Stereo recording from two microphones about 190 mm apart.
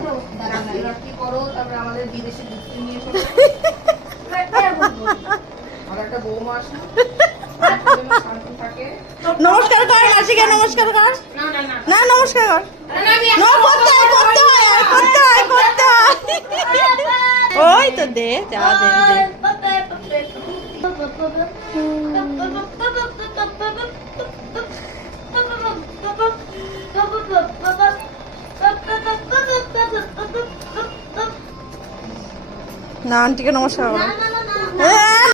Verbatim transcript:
কি করো তারপরে আমাদের বিদেশে ঘুরতে নিয়ে চলো আর একটা বৌমা আসে শান্তি থাকে। নমস্কার কর মাসিকে, নমস্কার কর। না না না না নমস্কার কর। না করতে হয় করতে হয় করতে হয় করতে হয়। ওই তো দে যা দে দে। না আন্টিকে নমস্কার করো।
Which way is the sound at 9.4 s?
30° left (ahead or behind).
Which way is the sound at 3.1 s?
15° left (ahead or behind).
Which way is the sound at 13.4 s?
25° left (ahead or behind).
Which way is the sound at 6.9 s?
15° left (ahead or behind).